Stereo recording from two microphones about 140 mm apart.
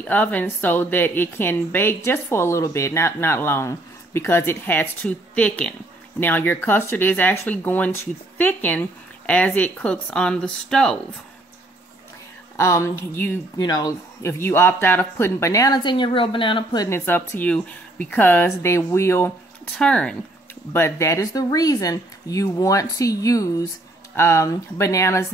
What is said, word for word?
oven so that it can bake just for a little bit, not not long, because it has to thicken. Now your custard is actually going to thicken as it cooks on the stove. Um, you you know, if you opt out of putting bananas in your real banana pudding, it's up to you, because they will turn. But that is the reason you want to use um, bananas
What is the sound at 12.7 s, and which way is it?
Speech, 20° left (ahead or behind).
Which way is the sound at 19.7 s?
5° left (ahead or behind).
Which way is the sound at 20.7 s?
20° left (ahead or behind).